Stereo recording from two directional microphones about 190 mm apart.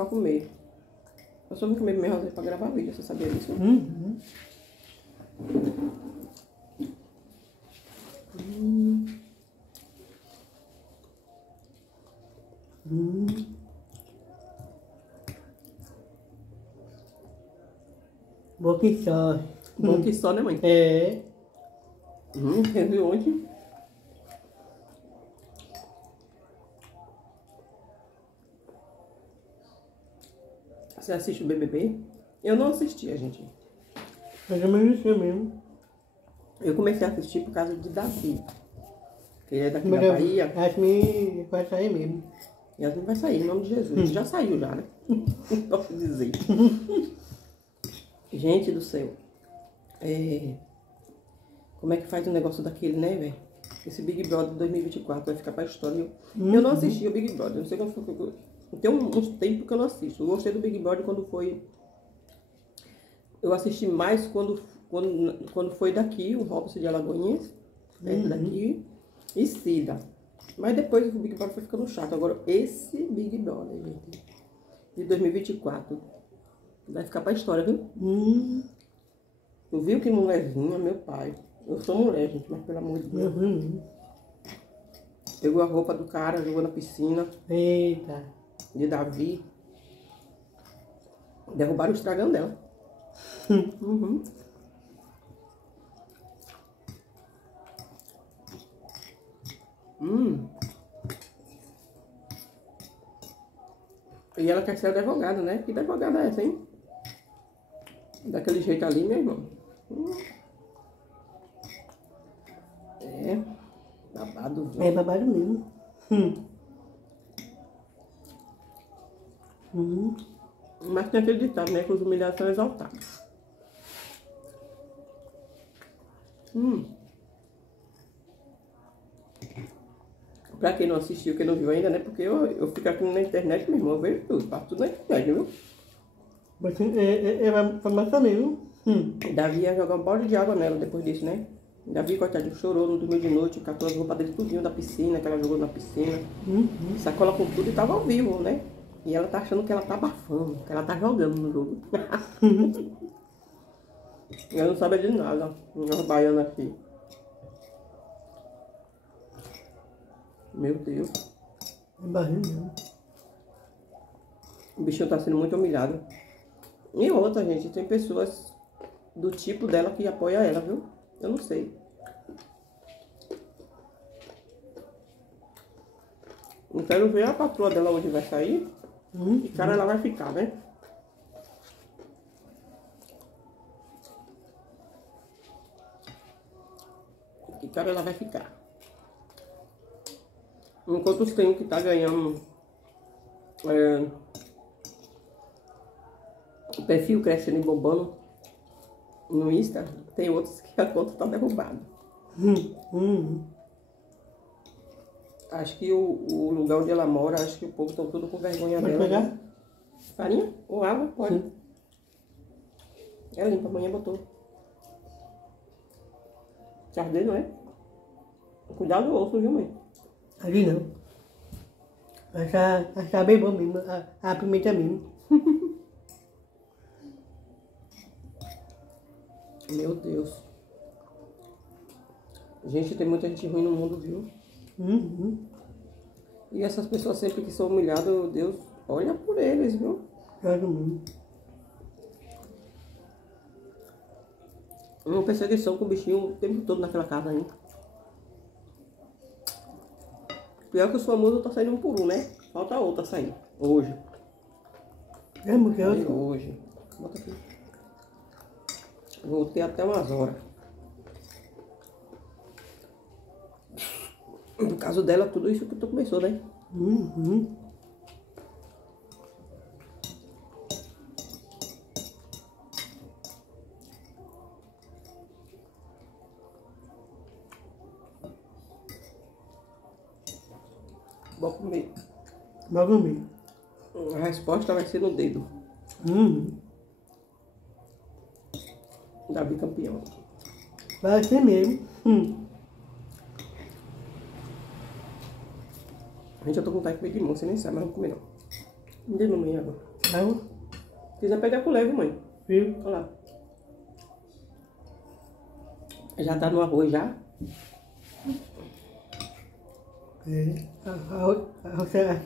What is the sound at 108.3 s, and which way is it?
Speech, 15° left (ahead or behind).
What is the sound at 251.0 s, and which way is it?
Speech, 15° left (ahead or behind).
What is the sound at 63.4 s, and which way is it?
Speech, 15° left (ahead or behind).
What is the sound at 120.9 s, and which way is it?
Speech, 10° left (ahead or behind).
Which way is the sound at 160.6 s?
15° left (ahead or behind).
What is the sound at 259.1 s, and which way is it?
Speech, 15° left (ahead or behind).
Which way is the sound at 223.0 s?
10° right (ahead or behind).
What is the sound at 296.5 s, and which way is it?
Speech, 15° left (ahead or behind).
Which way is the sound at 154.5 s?
15° left (ahead or behind).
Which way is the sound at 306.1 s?
15° left (ahead or behind).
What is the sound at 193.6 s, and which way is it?
Speech, 15° left (ahead or behind).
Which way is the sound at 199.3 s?
15° left (ahead or behind).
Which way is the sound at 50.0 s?
15° left (ahead or behind).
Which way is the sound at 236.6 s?
15° left (ahead or behind).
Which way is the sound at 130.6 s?
15° left (ahead or behind).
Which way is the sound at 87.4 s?
10° right (ahead or behind).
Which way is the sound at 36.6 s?
10° left (ahead or behind).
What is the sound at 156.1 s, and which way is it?
Speech, 10° left (ahead or behind).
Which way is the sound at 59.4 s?
15° left (ahead or behind).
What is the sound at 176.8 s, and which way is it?
Speech, 15° left (ahead or behind).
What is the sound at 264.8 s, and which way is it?
Speech, 15° left (ahead or behind).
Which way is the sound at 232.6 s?
15° left (ahead or behind).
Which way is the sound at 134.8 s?
15° left (ahead or behind).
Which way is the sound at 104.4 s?
10° left (ahead or behind).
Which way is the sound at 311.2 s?
10° right (ahead or behind).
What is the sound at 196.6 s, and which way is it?
Speech, 15° left (ahead or behind).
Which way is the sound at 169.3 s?
15° left (ahead or behind).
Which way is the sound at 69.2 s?
15° left (ahead or behind).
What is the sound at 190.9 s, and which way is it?
Speech, 15° left (ahead or behind).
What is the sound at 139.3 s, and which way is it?
Speech, 15° left (ahead or behind).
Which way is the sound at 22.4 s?
10° left (ahead or behind).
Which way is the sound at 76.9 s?
15° left (ahead or behind).